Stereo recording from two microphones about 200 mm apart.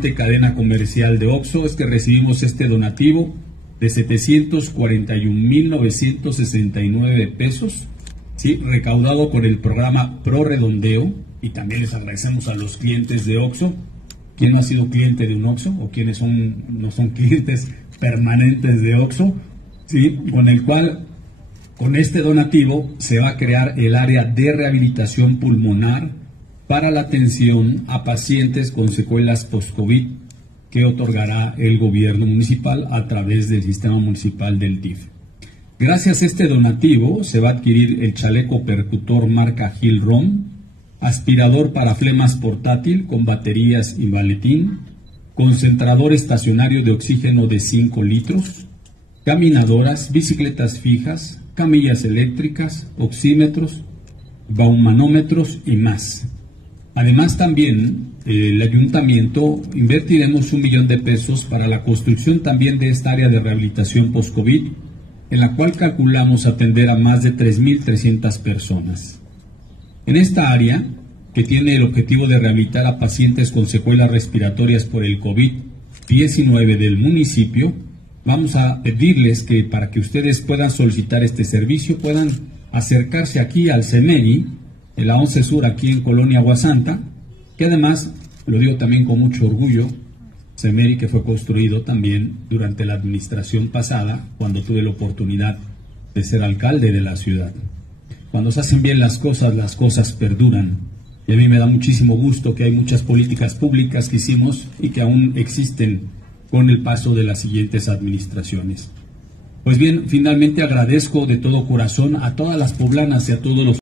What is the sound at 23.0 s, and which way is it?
Speech, 45° left (ahead or behind).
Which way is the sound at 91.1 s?
45° left (ahead or behind).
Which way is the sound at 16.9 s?
45° left (ahead or behind).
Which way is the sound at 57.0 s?
45° left (ahead or behind).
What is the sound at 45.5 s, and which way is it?
Speech, 45° left (ahead or behind).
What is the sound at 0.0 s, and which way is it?
Speech, 45° left (ahead or behind).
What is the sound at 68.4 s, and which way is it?
A man's voice, 45° left (ahead or behind).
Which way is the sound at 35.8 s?
45° left (ahead or behind).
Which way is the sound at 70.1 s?
45° left (ahead or behind).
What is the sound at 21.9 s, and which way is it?
Speech, 45° left (ahead or behind).